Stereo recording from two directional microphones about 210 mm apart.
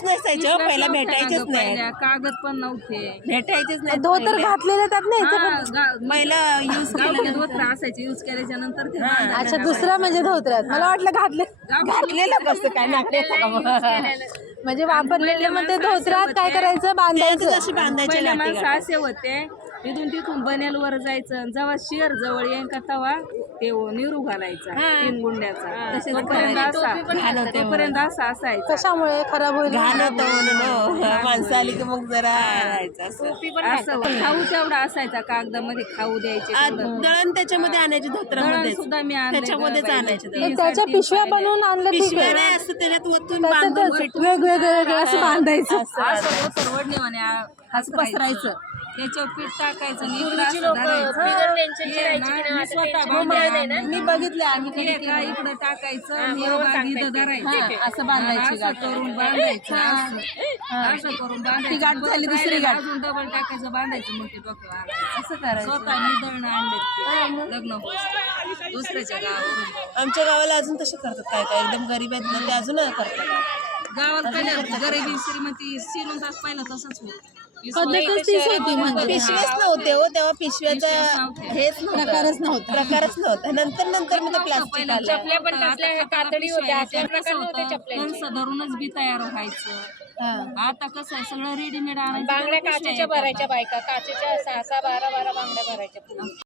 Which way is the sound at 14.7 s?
5° right (ahead or behind).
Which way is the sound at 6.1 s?
35° right (ahead or behind).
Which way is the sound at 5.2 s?
55° right (ahead or behind).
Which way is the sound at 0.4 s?
30° right (ahead or behind).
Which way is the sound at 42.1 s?
40° right (ahead or behind).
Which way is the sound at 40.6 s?
15° right (ahead or behind).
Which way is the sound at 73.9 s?
25° right (ahead or behind).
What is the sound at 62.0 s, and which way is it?
Speech, 50° right (ahead or behind).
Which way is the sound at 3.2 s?
35° right (ahead or behind).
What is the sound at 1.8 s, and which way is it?
Speech, 50° right (ahead or behind).